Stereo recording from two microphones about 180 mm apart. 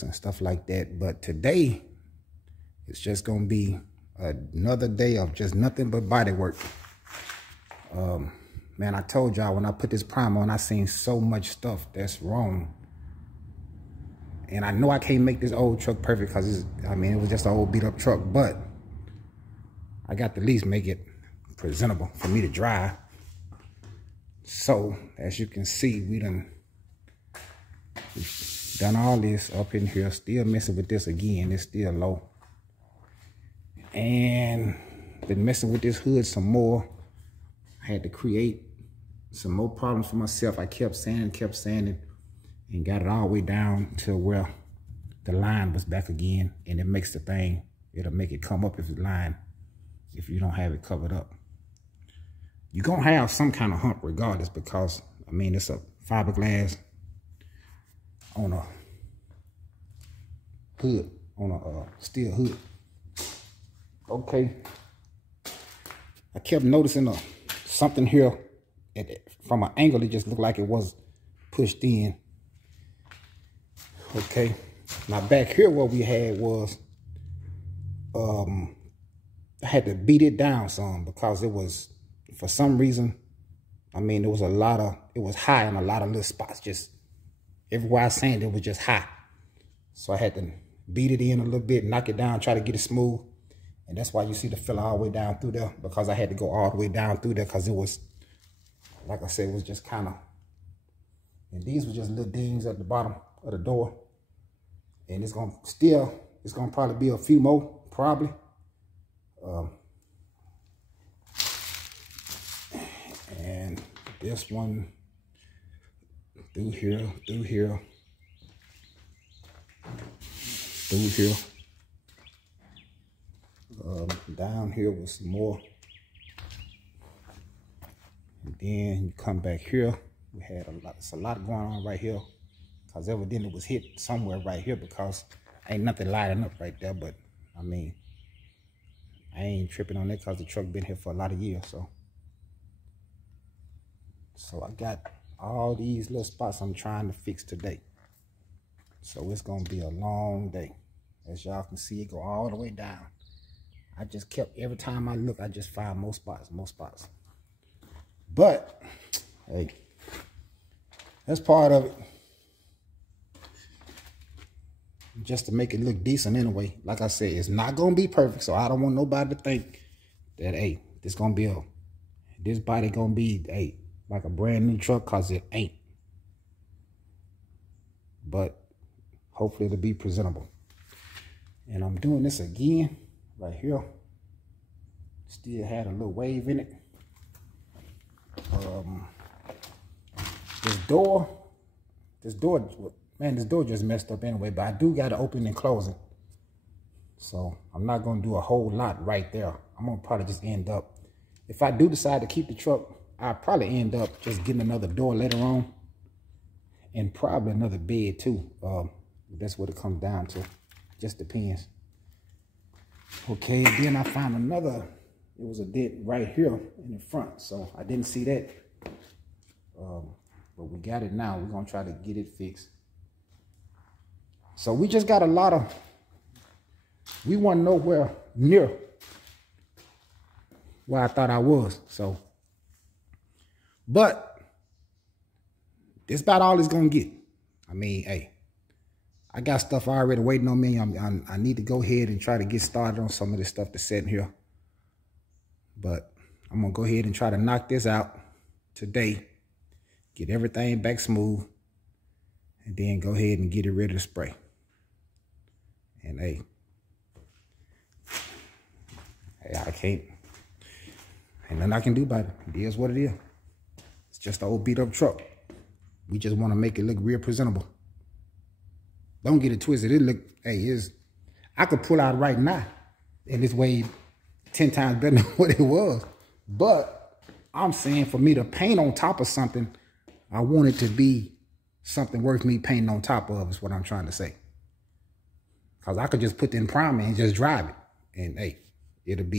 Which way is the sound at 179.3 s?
20° right (ahead or behind).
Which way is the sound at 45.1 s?
10° right (ahead or behind).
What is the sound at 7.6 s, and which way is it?
Speech, 20° right (ahead or behind).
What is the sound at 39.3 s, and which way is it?
Speech, centre (ahead or behind).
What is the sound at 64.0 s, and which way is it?
Speech, 10° right (ahead or behind).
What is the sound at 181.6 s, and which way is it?
Speech, 5° right (ahead or behind).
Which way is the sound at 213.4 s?
25° right (ahead or behind).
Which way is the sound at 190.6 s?
15° right (ahead or behind).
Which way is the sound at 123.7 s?
5° right (ahead or behind).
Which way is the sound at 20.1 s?
Centre (ahead or behind).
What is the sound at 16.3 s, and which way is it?
A man's voice, 20° right (ahead or behind).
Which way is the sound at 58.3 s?
10° right (ahead or behind).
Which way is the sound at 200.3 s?
10° right (ahead or behind).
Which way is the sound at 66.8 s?
5° right (ahead or behind).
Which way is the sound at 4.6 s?
25° left (ahead or behind).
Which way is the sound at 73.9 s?
15° right (ahead or behind).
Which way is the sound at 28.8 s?
5° right (ahead or behind).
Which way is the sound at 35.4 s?
Centre (ahead or behind).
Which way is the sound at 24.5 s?
10° left (ahead or behind).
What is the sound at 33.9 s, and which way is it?
Speech, 10° right (ahead or behind).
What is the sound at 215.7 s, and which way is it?
A man's voice, 10° left (ahead or behind).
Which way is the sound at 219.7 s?
10° left (ahead or behind).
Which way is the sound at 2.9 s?
Centre (ahead or behind).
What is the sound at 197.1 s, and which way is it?
Speech, 10° right (ahead or behind).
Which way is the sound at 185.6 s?
10° left (ahead or behind).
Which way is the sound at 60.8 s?
25° right (ahead or behind).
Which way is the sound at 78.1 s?
10° right (ahead or behind).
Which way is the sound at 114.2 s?
10° right (ahead or behind).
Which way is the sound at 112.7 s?
10° right (ahead or behind).